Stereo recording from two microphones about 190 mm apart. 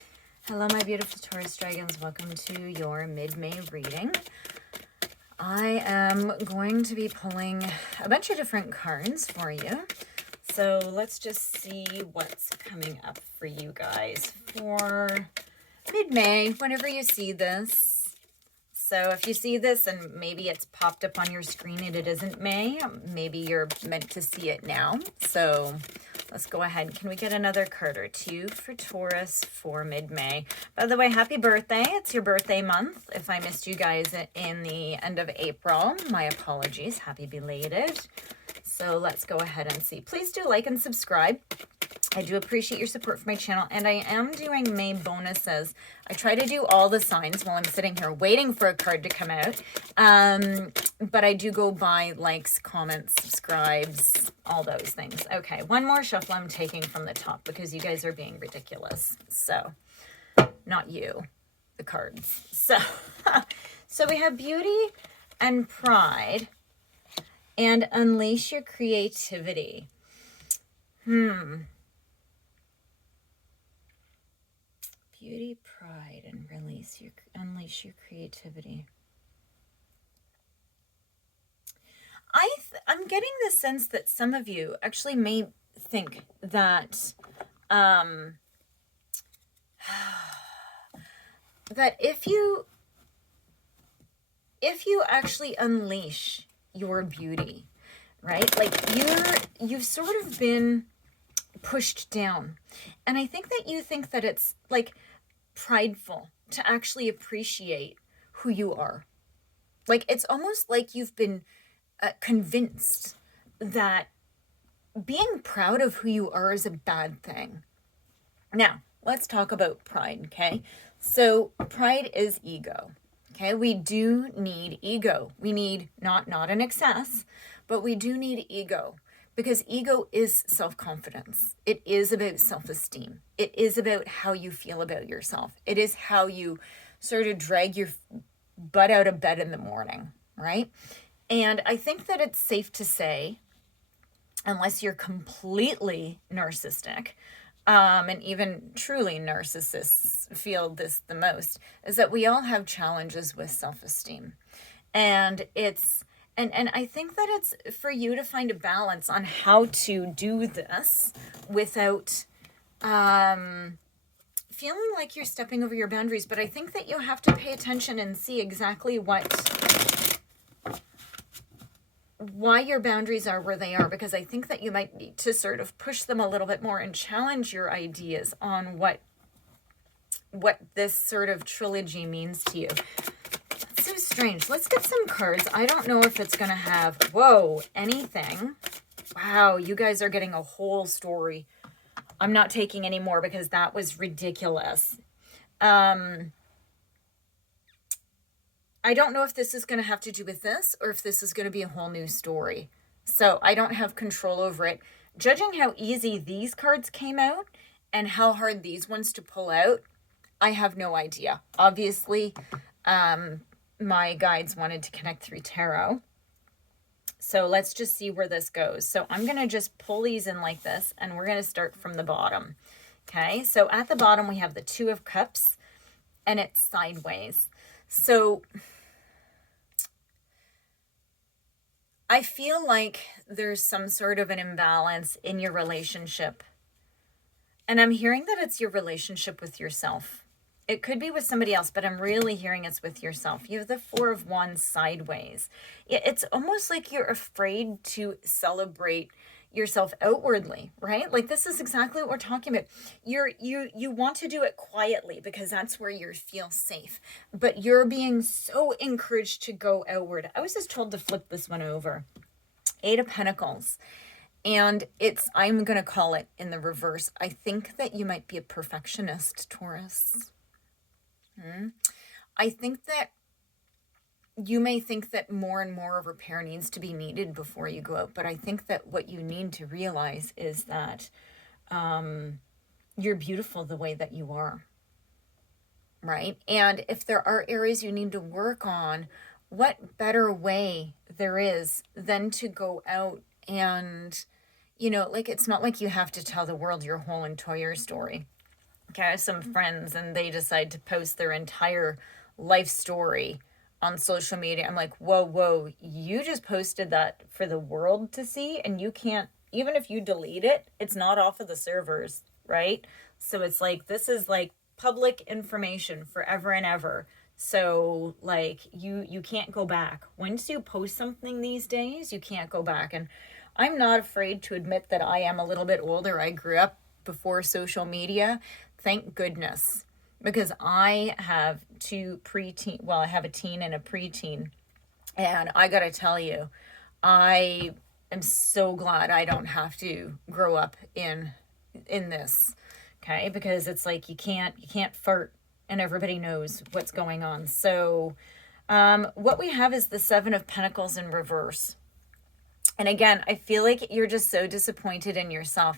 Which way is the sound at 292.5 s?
55° right (ahead or behind).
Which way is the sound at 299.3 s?
45° right (ahead or behind).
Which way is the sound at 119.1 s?
50° right (ahead or behind).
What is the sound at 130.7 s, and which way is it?
A woman's voice, 50° right (ahead or behind).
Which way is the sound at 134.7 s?
45° right (ahead or behind).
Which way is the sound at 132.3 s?
65° right (ahead or behind).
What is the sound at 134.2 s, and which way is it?
Speech, 60° right (ahead or behind).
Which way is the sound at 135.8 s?
60° right (ahead or behind).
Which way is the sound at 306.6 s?
40° right (ahead or behind).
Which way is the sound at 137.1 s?
50° right (ahead or behind).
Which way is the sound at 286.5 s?
60° right (ahead or behind).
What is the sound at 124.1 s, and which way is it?
Speech, 60° right (ahead or behind).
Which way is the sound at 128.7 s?
55° right (ahead or behind).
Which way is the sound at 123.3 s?
60° right (ahead or behind).